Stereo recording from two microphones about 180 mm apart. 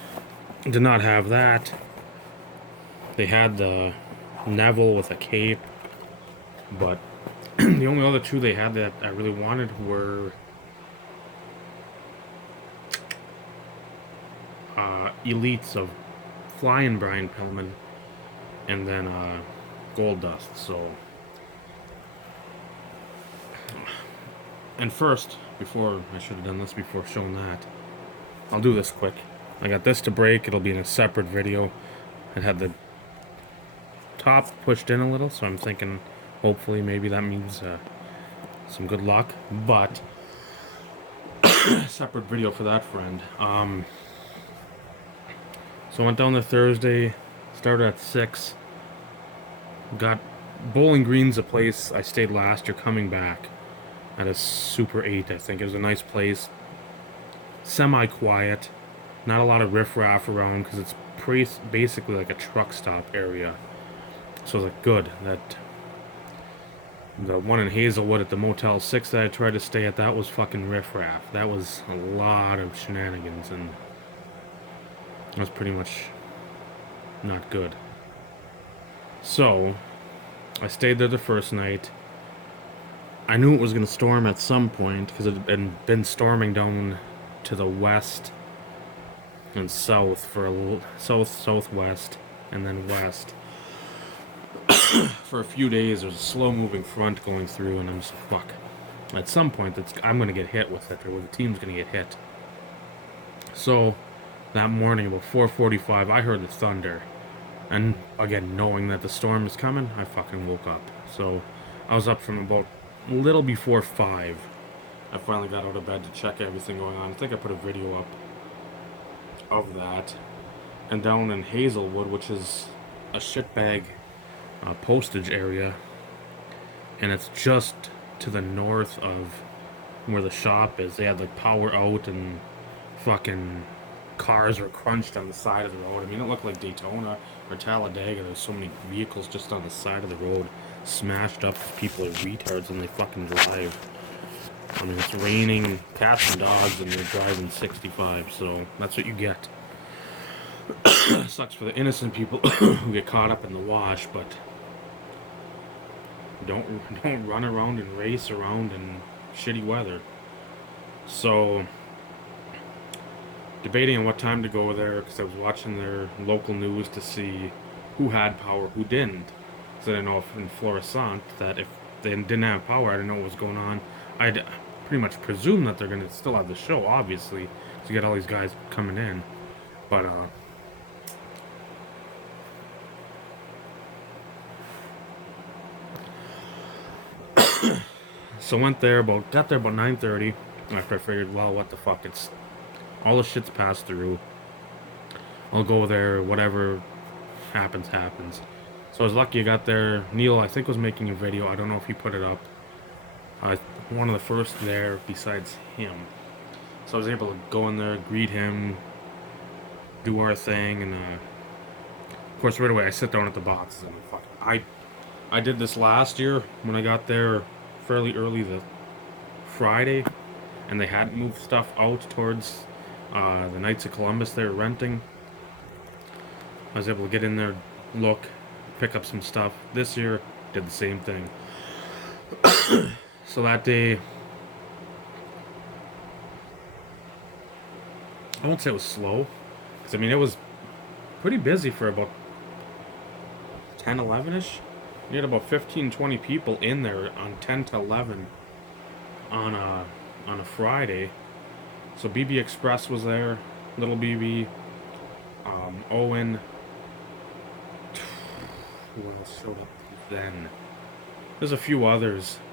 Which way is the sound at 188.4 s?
85° right.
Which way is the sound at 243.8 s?
85° right.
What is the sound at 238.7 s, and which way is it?
Speech, 80° right.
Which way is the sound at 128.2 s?
90° right.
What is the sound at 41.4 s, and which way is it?
Speech, 80° right.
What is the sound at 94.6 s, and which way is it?
Cough, 75° right (ahead or behind).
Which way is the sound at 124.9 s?
85° right.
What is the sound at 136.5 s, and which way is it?
Speech, 90° right.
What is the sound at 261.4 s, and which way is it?
Speech, 85° right.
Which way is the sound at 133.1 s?
90° right.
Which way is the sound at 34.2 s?
90° right.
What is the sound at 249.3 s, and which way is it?
Speech, 90° right.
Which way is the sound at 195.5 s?
90° right.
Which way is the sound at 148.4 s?
85° right.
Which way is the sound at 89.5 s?
90° right.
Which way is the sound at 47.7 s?
90° right.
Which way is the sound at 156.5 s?
90° right.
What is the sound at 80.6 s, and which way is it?
Speech, 80° right.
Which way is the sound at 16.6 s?
90° right.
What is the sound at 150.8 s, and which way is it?
Speech, 75° right (ahead or behind).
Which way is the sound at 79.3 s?
85° right.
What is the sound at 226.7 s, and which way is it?
Speech, 90° right.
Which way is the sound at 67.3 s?
90° right.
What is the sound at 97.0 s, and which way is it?
Speech, 90° right.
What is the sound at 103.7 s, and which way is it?
Speech, 90° right.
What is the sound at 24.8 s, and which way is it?
Speech, 90° right.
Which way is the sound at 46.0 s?
90° right.